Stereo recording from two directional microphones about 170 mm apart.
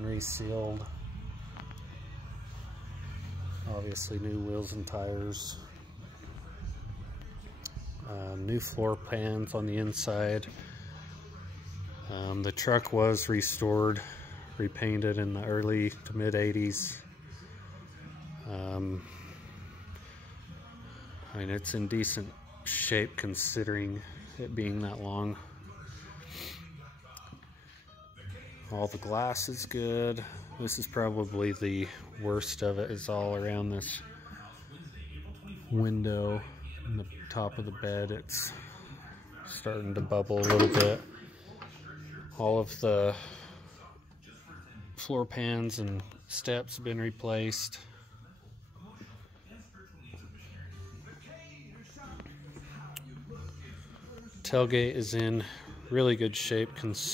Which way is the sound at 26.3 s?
Centre (ahead or behind).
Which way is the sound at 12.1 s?
25° left (ahead or behind).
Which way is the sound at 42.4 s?
5° left (ahead or behind).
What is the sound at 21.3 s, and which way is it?
Speech, 5° left (ahead or behind).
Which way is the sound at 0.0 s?
15° right (ahead or behind).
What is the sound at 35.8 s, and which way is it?
Speech, 20° left (ahead or behind).